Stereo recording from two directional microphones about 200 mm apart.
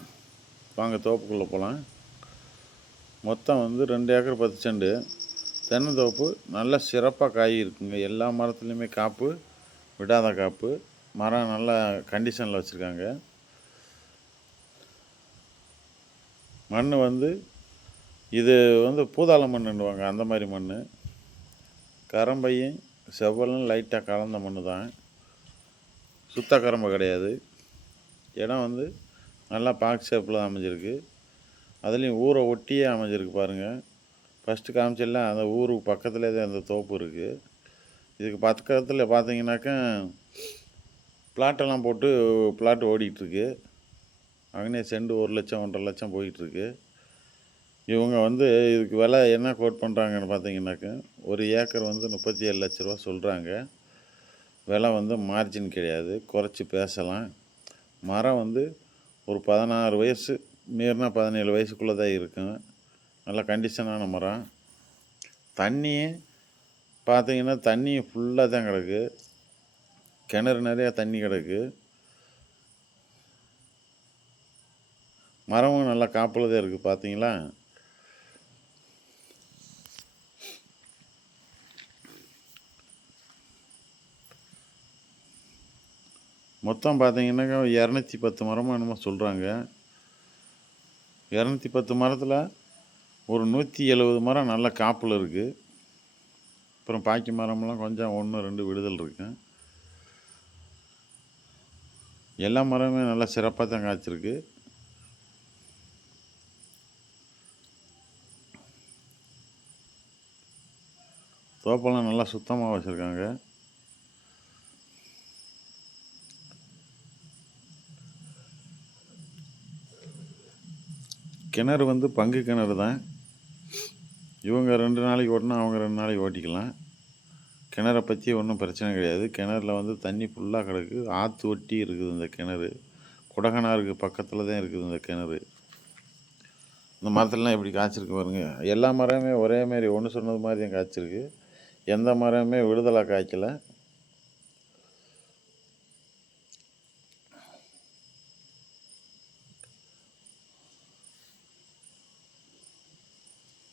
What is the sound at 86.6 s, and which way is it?
Speech, 5° left (ahead or behind).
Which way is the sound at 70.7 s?
45° left (ahead or behind).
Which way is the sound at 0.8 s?
Centre (ahead or behind).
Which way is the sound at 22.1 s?
50° left (ahead or behind).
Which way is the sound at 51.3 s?
45° left (ahead or behind).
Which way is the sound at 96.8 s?
5° left (ahead or behind).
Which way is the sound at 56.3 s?
45° left (ahead or behind).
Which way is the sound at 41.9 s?
45° left (ahead or behind).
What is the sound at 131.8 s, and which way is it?
Speech, 5° left (ahead or behind).